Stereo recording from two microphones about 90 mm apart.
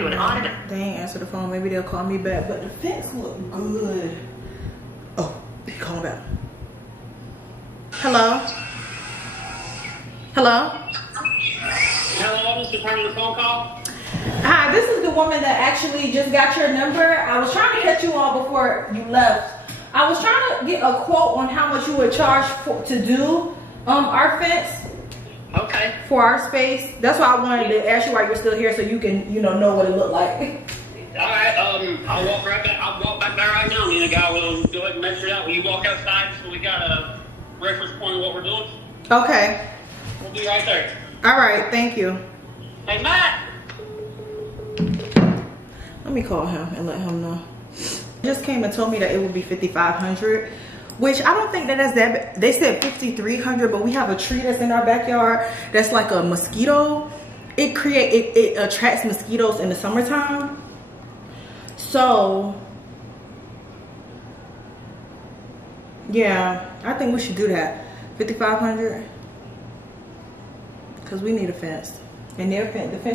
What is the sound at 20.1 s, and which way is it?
A man's voice, 20° right (ahead or behind).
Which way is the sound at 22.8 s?
20° right (ahead or behind).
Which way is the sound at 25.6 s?
15° right (ahead or behind).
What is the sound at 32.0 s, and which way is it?
A man's voice, 20° right (ahead or behind).